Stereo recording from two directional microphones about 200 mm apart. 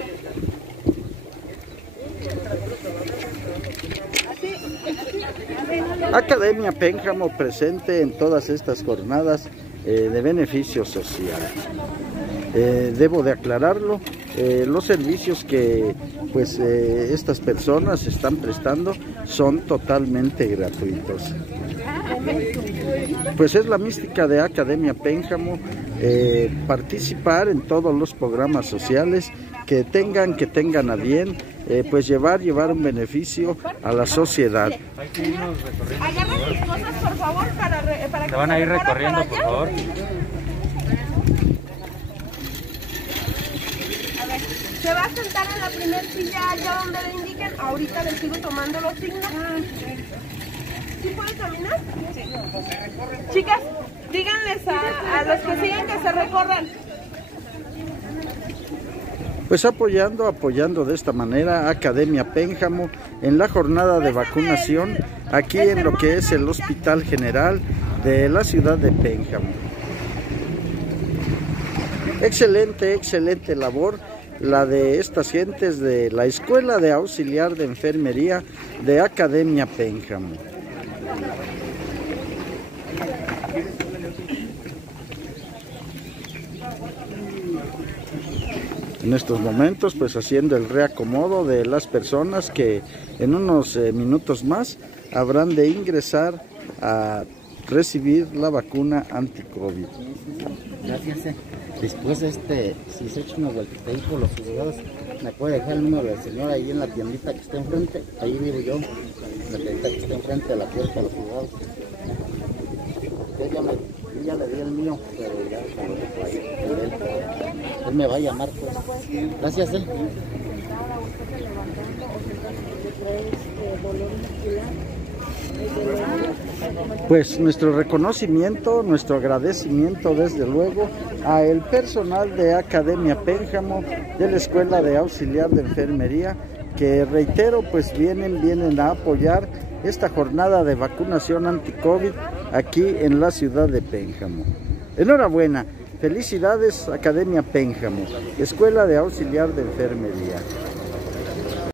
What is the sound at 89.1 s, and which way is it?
Speech, 5° right (ahead or behind).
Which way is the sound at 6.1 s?
5° right (ahead or behind).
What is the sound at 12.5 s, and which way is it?
Speech, 5° right (ahead or behind).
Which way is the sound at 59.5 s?
10° right (ahead or behind).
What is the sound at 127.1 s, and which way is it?
Speech, 5° right (ahead or behind).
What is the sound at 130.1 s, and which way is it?
Speech, 15° right (ahead or behind).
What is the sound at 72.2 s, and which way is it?
Speech, 10° right (ahead or behind).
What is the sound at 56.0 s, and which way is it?
Speech, 20° right (ahead or behind).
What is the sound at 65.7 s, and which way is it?
Speech, 10° right (ahead or behind).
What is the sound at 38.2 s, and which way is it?
Speech, 5° right (ahead or behind).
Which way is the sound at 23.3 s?
10° right (ahead or behind).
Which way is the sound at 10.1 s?
5° right (ahead or behind).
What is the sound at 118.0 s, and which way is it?
Speech, 25° right (ahead or behind).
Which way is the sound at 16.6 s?
15° right (ahead or behind).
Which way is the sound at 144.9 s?
Centre (ahead or behind).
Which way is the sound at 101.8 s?
55° right (ahead or behind).